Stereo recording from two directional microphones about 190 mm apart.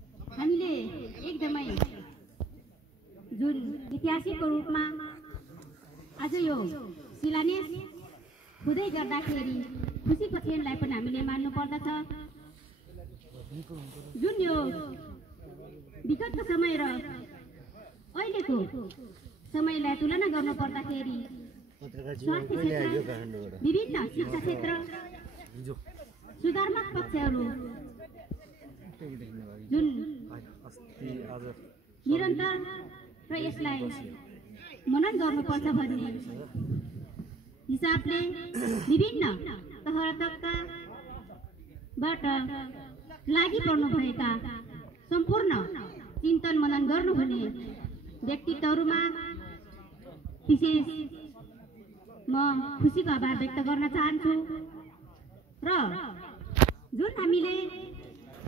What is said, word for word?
हामीले एकदमै जुन ऐतिहासिकको रूपमा आज यो शिलान्यास हुँदै गर्दाखेरि खुसीको क्षणलाई पनि हामीले मान्नु पर्दछ। जुन यो विगतको समय र अहिलेको समयलाई तुलना गर्नु पर्दाखेरि स्वास्थ्य क्षेत्र, विभिन्न शिक्षा क्षेत्र, सुधारात्मक पक्षहरू जुन निरन्तर र यसलाई मनन गर्नुपर्छ भन्ने हिसाबले विभिन्न तह तहबाट लागि पर्नुभएका सम्पूर्ण चिन्तन मनन गर्नुहुने व्यक्तित्वहरूमा विशेष म खुसीको आभार व्यक्त गर्न चाहन्छु। र जुन हामीले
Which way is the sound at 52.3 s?
35° left (ahead or behind).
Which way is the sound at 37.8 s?
35° left (ahead or behind).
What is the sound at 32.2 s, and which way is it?
A woman's voice, 35° left (ahead or behind).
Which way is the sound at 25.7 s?
35° right (ahead or behind).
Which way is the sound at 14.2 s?
35° left (ahead or behind).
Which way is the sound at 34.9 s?
35° left (ahead or behind).